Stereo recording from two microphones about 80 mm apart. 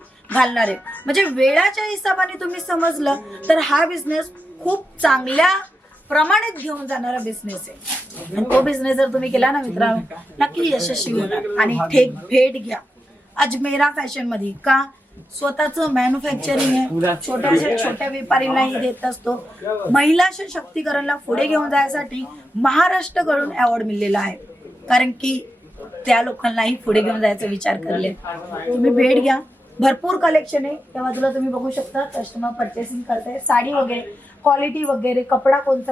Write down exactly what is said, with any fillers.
घालणार आहे. म्हणजे वेळाच्या हिशोबाने तुम्ही समजलं तर हा बिझनेस खूप चांगल्या प्रमाणात घेऊन जाणारा बिझनेस आहे. आणि तो बिझनेस जर तुम्ही केला ना मित्रांनो, नक्की यशस्वी होणार. आणि थेट भेट घ्या अजमेरा फॅशन मध्ये. का? स्वतःचं मॅन्युफॅक्चरिंग आहे, छोट्याशा छोट्या व्यापारीलाही देत असतो. महिला सशक्तीकरणला पुढे घेऊन जाण्यासाठी महाराष्ट्राकडून अवॉर्ड मिळलेला आहे, कारण की त्या लोकांनाही पुढे घेऊन जायचा विचार करले. तुम्ही भेट घ्या, भरपूर कलेक्शन आहे. त्या बाजूला तुम्ही बघू शकता कस्टमर परचेसिंग करताय, साडी वगैरे, क्वालिटी वगैरे, कपडा कोणता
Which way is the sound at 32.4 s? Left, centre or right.
Centre.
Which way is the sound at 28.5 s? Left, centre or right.
Left.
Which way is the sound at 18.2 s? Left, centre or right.
Centre.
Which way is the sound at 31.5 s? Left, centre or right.
Centre.